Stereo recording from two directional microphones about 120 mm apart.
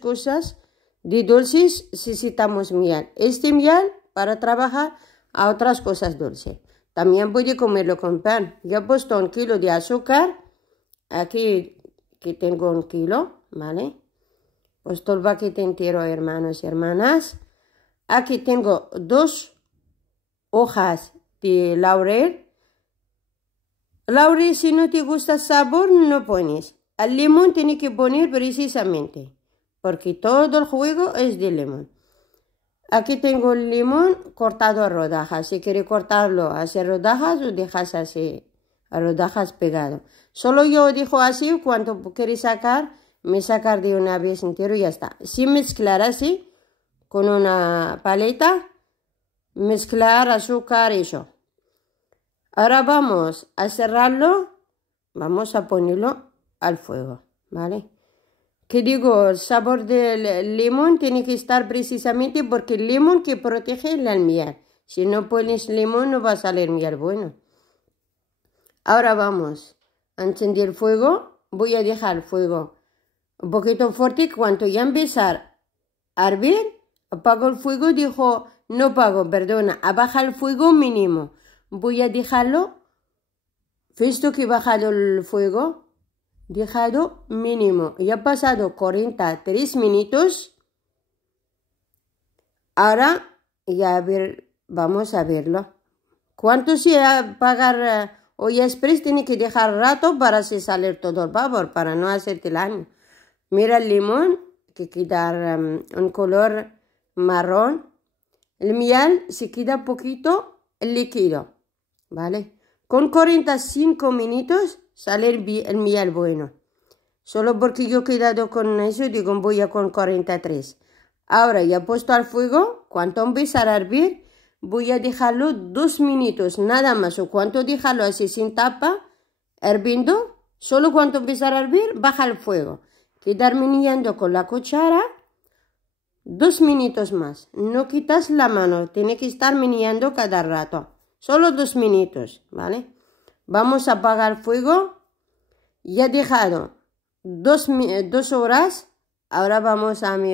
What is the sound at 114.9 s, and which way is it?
Speech, 40° left (ahead or behind).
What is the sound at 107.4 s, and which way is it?
Speech, 30° left (ahead or behind).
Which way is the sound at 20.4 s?
45° left (ahead or behind).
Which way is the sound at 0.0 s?
40° left (ahead or behind).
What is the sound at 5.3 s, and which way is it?
Speech, 50° left (ahead or behind).